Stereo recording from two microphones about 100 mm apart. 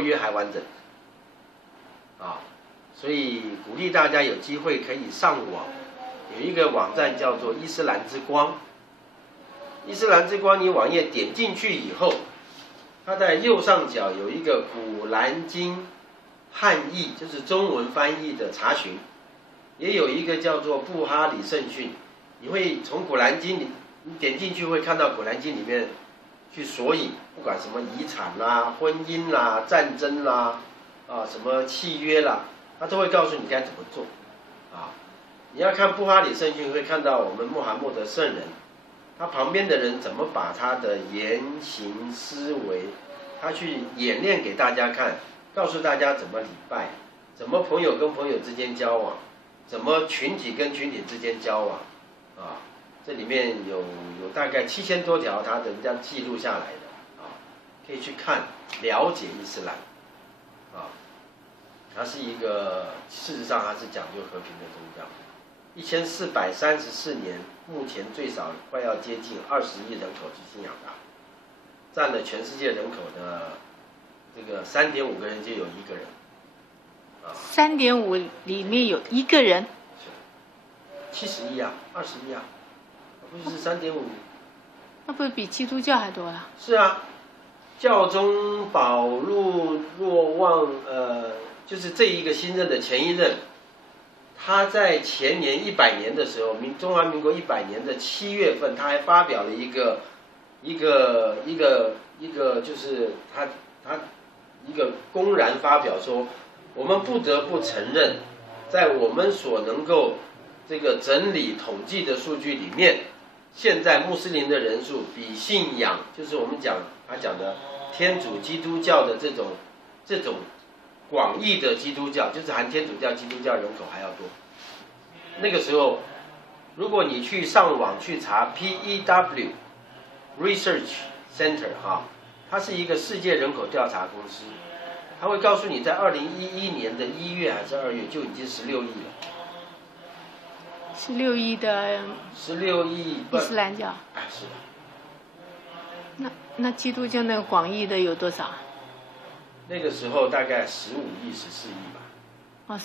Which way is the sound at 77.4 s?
25° left (ahead or behind).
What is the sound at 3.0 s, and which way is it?
A man's voice, 5° right (ahead or behind).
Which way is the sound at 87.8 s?
10° right (ahead or behind).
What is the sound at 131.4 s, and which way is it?
A man's voice, 5° right (ahead or behind).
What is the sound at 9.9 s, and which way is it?
A man's voice, 10° right (ahead or behind).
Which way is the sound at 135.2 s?
10° right (ahead or behind).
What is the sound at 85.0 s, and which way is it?
A woman's voice, 20° left (ahead or behind).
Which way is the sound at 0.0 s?
10° right (ahead or behind).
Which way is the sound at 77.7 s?
15° left (ahead or behind).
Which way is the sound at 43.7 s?
5° right (ahead or behind).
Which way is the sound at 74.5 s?
5° right (ahead or behind).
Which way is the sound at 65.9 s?
5° right (ahead or behind).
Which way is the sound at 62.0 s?
10° right (ahead or behind).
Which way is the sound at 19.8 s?
10° right (ahead or behind).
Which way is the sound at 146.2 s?
25° left (ahead or behind).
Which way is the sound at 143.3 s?
25° left (ahead or behind).